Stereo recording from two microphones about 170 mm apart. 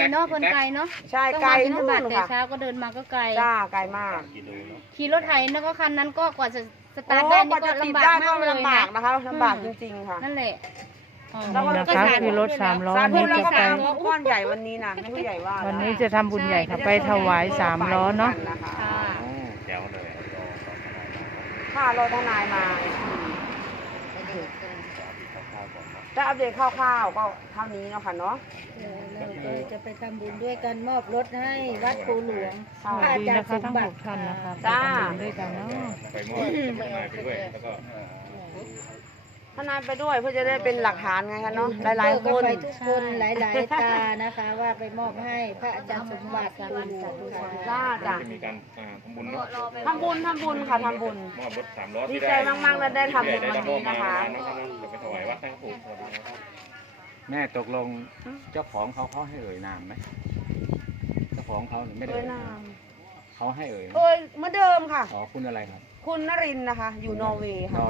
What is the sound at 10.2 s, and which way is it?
A woman's voice, 20° right (ahead or behind).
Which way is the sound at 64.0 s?
15° right (ahead or behind).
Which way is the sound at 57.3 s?
60° right (ahead or behind).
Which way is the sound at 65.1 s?
60° right (ahead or behind).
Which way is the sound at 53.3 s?
40° right (ahead or behind).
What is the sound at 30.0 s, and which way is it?
Speech, 70° right (ahead or behind).